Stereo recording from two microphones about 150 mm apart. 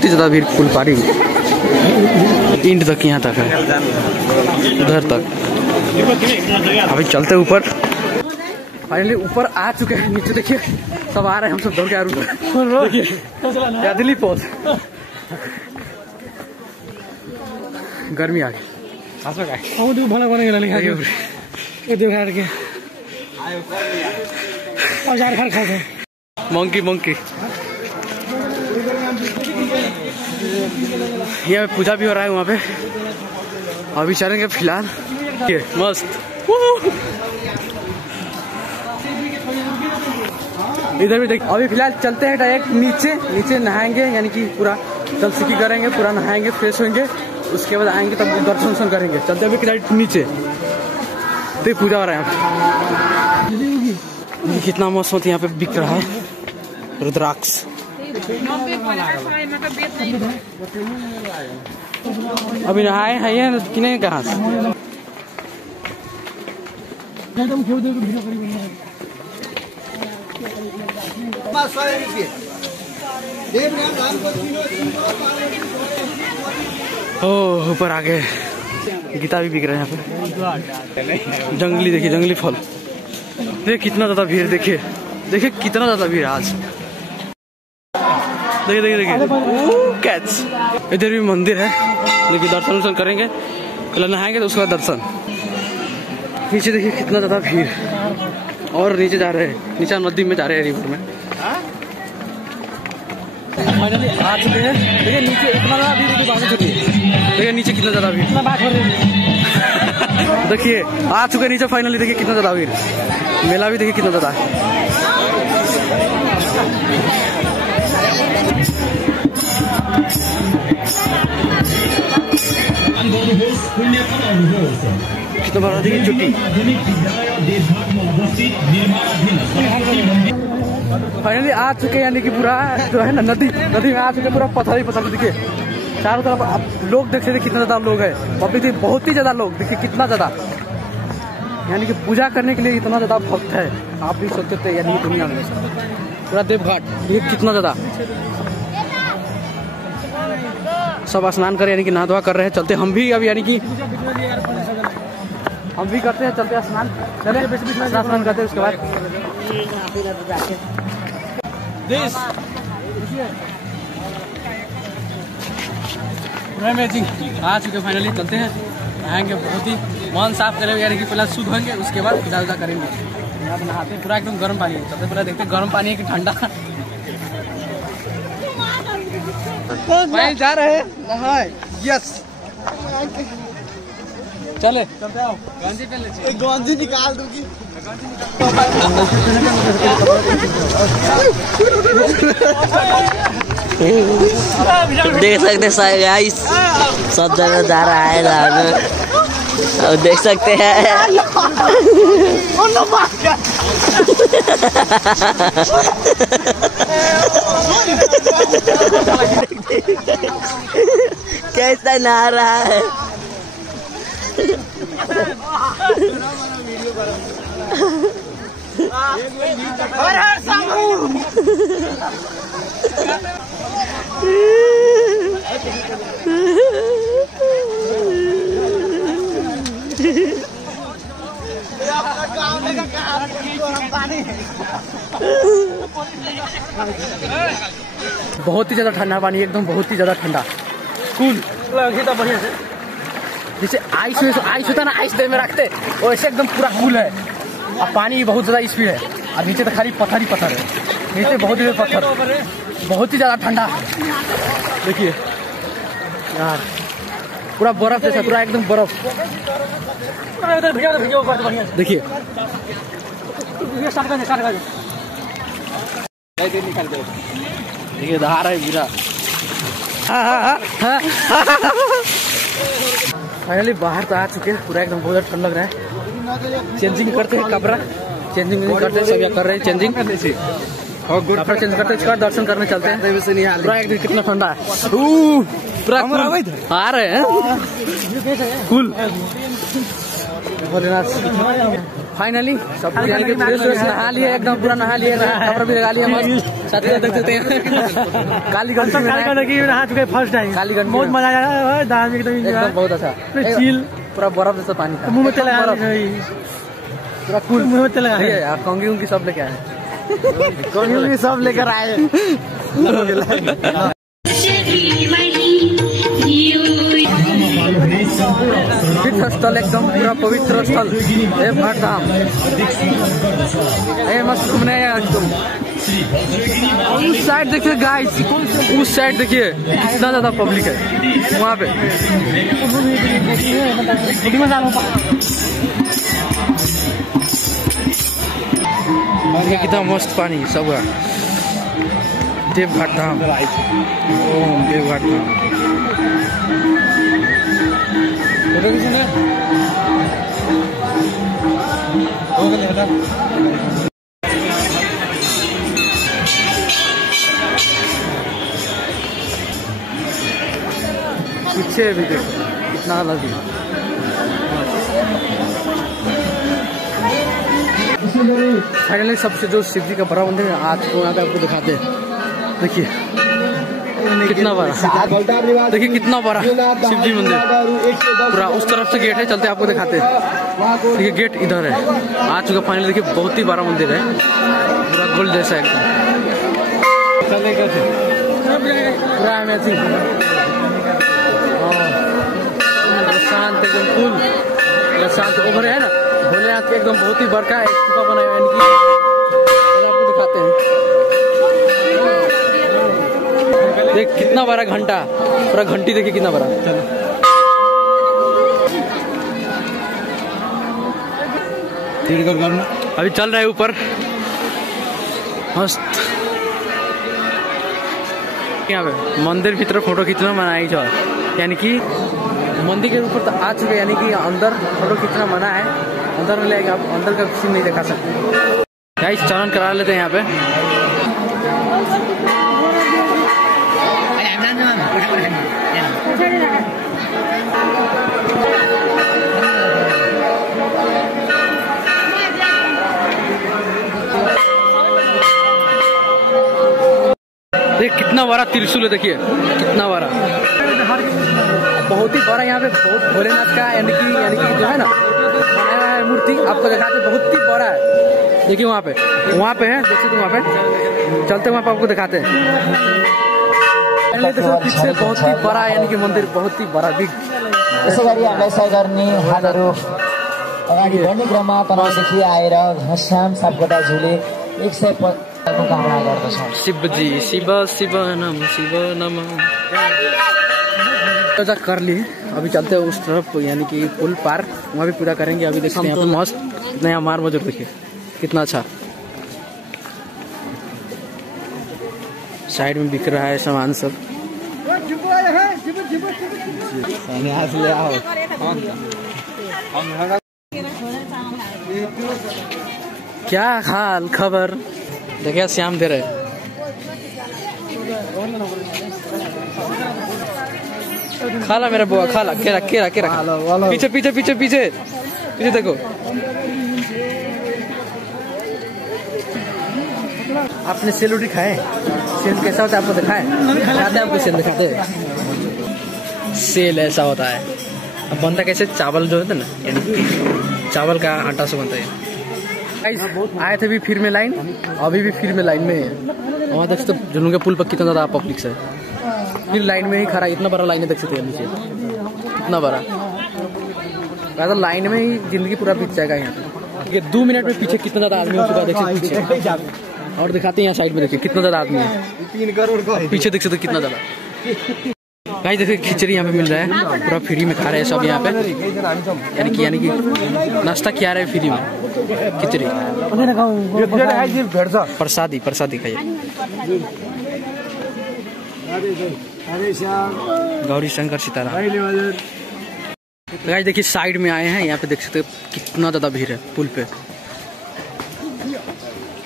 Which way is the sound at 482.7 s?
40° right (ahead or behind).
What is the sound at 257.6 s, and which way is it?
Speech, 25° right (ahead or behind).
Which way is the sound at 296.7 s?
90° right.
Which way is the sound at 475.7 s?
10° left (ahead or behind).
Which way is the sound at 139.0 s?
15° right (ahead or behind).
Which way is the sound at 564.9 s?
5° left (ahead or behind).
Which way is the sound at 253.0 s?
25° right (ahead or behind).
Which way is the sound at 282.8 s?
90° right.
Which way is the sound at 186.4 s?
40° left (ahead or behind).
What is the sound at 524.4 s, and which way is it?
Speech, 40° right (ahead or behind).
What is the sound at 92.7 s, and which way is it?
A man's voice, 45° right (ahead or behind).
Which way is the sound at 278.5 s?
25° right (ahead or behind).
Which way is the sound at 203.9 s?
10° left (ahead or behind).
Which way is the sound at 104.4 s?
60° right (ahead or behind).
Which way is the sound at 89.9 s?
5° right (ahead or behind).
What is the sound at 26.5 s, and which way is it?
Speech, 5° right (ahead or behind).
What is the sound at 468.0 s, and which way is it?
Speech, 25° left (ahead or behind).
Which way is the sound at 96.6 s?
5° right (ahead or behind).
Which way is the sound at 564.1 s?
10° right (ahead or behind).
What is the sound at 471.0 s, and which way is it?
Speech, 35° left (ahead or behind).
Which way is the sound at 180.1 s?
5° left (ahead or behind).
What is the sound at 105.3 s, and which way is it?
Speech, 65° right (ahead or behind).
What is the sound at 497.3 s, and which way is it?
Speech, 50° right (ahead or behind).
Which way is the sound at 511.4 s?
5° right (ahead or behind).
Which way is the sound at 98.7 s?
5° right (ahead or behind).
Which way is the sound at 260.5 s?
10° right (ahead or behind).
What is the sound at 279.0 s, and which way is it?
Speech, 50° right (ahead or behind).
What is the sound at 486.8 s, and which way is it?
A man's voice, 15° left (ahead or behind).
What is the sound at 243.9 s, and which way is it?
Speech, 20° right (ahead or behind).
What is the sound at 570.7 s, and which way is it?
Speech, 10° right (ahead or behind).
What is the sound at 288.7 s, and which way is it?
Speech, 15° left (ahead or behind).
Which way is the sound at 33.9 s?
20° right (ahead or behind).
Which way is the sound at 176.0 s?
30° right (ahead or behind).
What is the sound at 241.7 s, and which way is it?
Speech, 10° right (ahead or behind).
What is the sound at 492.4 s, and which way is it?
Speech, 10° right (ahead or behind).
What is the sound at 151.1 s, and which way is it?
A man's voice, 5° left (ahead or behind).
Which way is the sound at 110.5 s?
15° right (ahead or behind).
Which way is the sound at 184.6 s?
35° left (ahead or behind).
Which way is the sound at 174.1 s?
10° left (ahead or behind).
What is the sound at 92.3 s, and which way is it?
Speech, 50° right (ahead or behind).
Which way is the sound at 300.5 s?
25° right (ahead or behind).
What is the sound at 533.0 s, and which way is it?
Speech, 15° right (ahead or behind).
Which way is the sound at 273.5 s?
20° right (ahead or behind).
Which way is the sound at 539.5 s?
20° right (ahead or behind).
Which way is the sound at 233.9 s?
15° right (ahead or behind).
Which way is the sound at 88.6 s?
10° right (ahead or behind).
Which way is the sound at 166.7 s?
5° left (ahead or behind).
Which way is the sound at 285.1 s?
5° right (ahead or behind).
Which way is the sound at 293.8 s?
25° right (ahead or behind).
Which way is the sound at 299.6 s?
Centre (ahead or behind).